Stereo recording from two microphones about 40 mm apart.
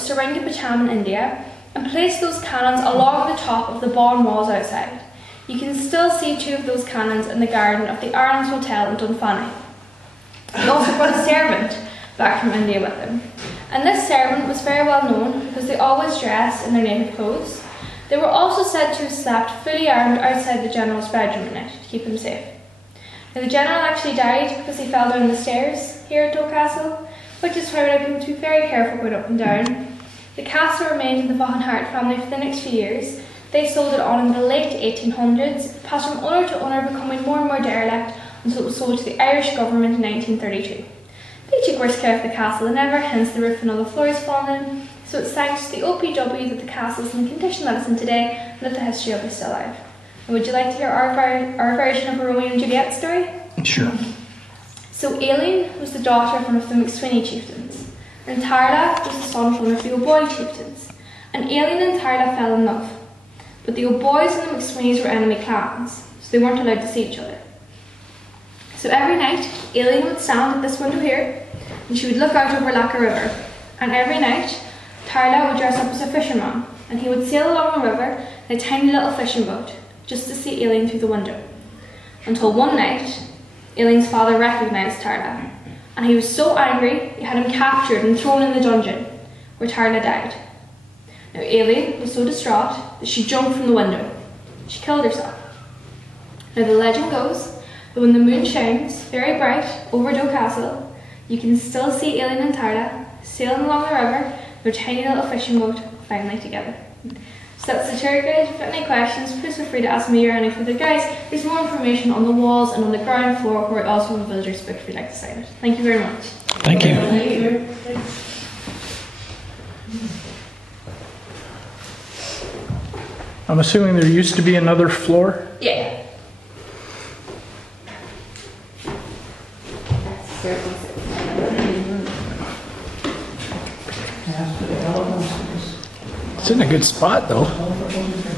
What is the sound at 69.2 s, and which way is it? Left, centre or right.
A woman's voice, centre.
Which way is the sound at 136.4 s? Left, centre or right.
Left.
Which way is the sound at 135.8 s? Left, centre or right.
Left.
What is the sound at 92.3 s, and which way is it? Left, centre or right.
A woman's voice, centre.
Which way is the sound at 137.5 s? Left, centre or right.
Centre.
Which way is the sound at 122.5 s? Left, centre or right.
Left.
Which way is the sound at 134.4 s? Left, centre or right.
Centre.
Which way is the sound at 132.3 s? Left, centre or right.
Left.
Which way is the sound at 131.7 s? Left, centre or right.
Centre.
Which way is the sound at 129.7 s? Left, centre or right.
Centre.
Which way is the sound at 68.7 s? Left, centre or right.
Left.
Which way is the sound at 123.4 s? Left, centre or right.
Left.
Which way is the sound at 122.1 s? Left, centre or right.
Centre.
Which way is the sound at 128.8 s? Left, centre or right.
Left.